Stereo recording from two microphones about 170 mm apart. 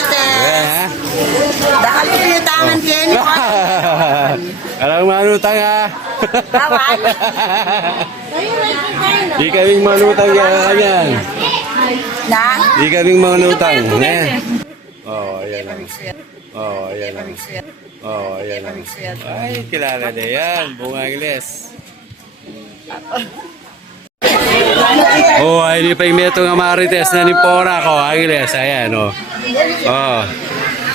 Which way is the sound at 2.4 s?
15° left (ahead or behind).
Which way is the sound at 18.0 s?
20° right (ahead or behind).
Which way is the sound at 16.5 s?
20° right (ahead or behind).